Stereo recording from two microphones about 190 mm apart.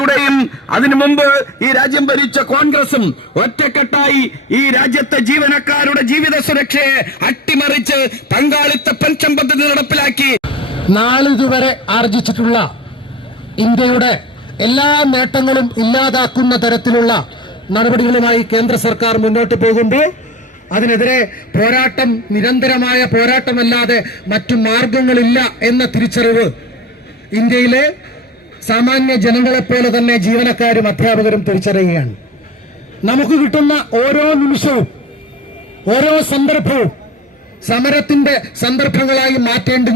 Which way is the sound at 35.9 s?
25° left (ahead or behind).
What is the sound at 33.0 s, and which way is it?
A man's voice, 35° left (ahead or behind).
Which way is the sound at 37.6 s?
50° left (ahead or behind).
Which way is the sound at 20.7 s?
45° left (ahead or behind).